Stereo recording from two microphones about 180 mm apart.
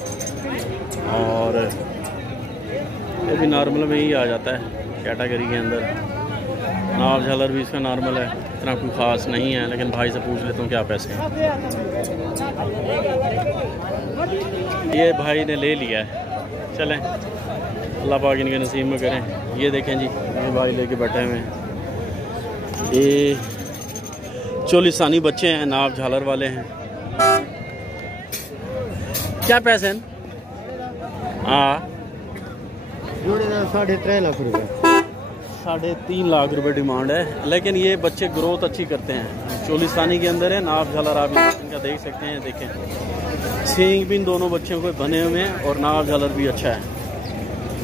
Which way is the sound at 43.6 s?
15° left (ahead or behind).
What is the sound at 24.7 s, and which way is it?
A man's voice, centre (ahead or behind).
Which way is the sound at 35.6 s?
35° left (ahead or behind).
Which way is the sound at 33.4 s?
40° right (ahead or behind).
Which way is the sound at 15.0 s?
Centre (ahead or behind).